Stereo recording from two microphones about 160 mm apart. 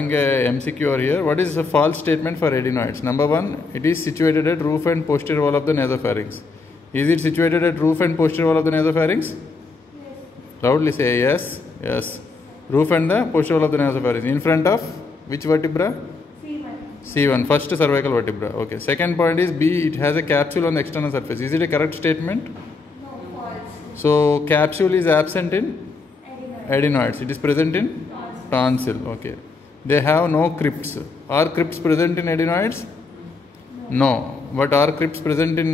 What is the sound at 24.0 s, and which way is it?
Speech, 15° left (ahead or behind).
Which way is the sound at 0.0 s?
10° left (ahead or behind).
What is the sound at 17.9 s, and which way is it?
Speech, 15° left (ahead or behind).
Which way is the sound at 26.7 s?
15° left (ahead or behind).